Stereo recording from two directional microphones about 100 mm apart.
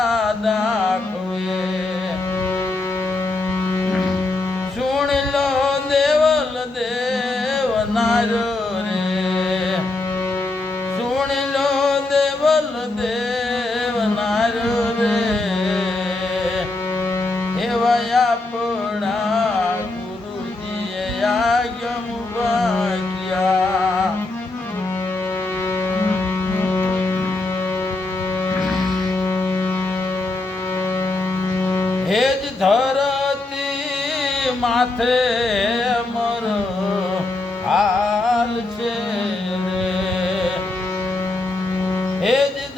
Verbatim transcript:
દાખવે સુણ લો દેવલ દેવ નારો રે સુણ લો દેવલ દેવ નારો રે એવા આપણા ગુરુજીએ આજ્ઞા મુકાયા હેજ ધરતી માથે અમર હાલ છે રે હેજ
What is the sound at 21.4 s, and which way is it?
Music, centre (ahead or behind).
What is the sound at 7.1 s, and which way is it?
Music, centre (ahead or behind).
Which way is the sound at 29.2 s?
20° left (ahead or behind).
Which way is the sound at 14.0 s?
Centre (ahead or behind).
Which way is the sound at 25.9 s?
20° left (ahead or behind).